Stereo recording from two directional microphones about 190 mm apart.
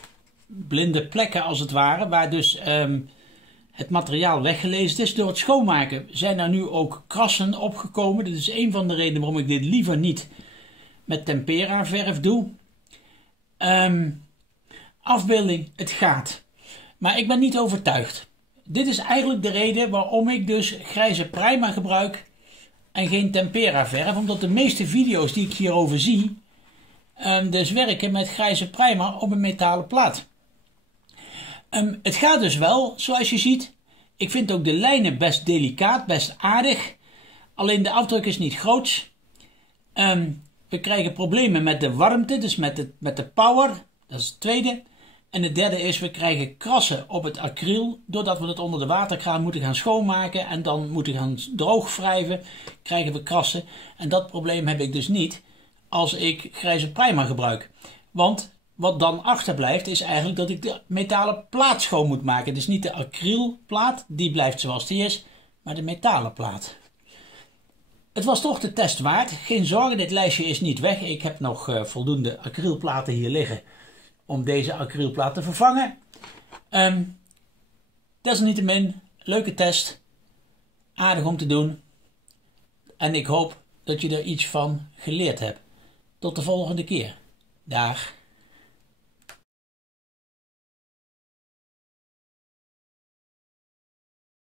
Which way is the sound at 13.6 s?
30° right (ahead or behind).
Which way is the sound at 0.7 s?
30° right (ahead or behind).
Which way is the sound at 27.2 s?
30° right (ahead or behind).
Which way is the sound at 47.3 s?
30° right (ahead or behind).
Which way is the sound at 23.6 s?
30° right (ahead or behind).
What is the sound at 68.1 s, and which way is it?
Speech, 25° right (ahead or behind).